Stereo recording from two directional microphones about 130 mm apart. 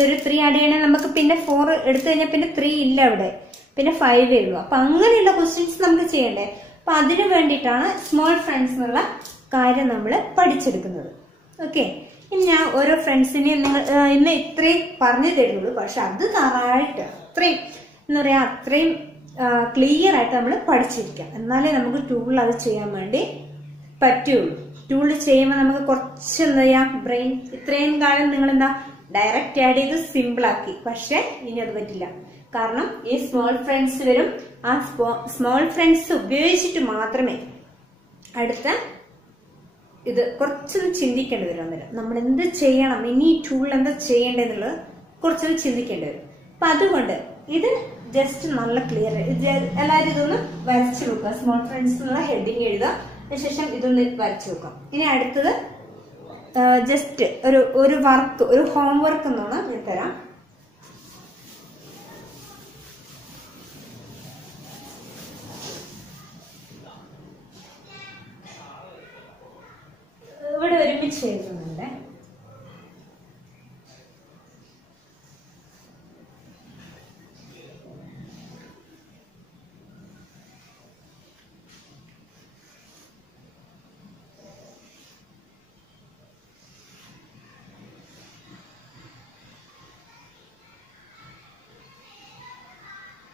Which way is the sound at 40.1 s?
15° right (ahead or behind).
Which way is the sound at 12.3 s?
25° right (ahead or behind).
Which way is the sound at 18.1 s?
15° right (ahead or behind).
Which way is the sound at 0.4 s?
15° right (ahead or behind).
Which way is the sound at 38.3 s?
20° right (ahead or behind).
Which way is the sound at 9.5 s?
15° right (ahead or behind).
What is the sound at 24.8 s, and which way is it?
A woman's voice, 20° right (ahead or behind).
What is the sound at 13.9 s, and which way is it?
A woman's voice, 15° right (ahead or behind).